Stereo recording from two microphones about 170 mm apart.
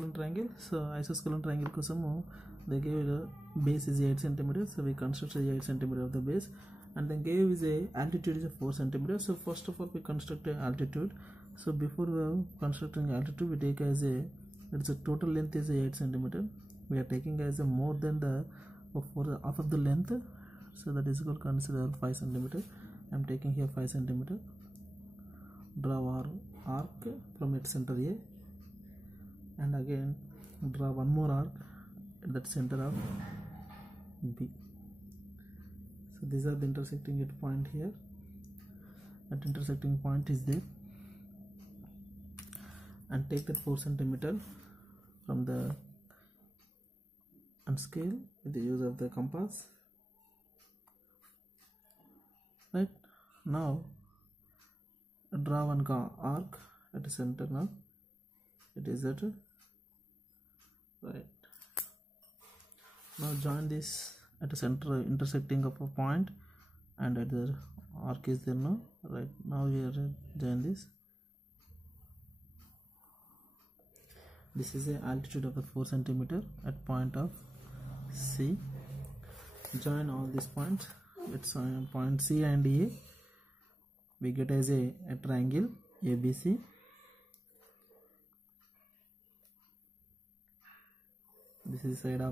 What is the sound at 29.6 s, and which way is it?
Speech, 10° right (ahead or behind).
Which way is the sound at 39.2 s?
5° right (ahead or behind).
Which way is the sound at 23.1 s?
10° right (ahead or behind).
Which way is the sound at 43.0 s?
5° right (ahead or behind).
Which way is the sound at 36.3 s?
15° right (ahead or behind).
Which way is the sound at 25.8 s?
15° right (ahead or behind).